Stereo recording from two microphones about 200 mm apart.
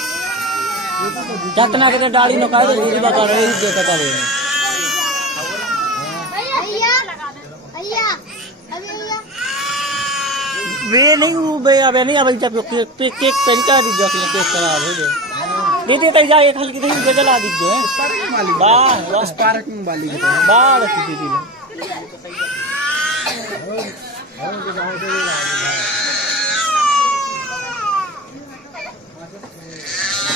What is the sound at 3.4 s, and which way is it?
Speech, centre (ahead or behind).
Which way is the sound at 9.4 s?
Centre (ahead or behind).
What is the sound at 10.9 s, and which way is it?
A man's voice, 20° right (ahead or behind).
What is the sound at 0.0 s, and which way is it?
Baby cry, centre (ahead or behind).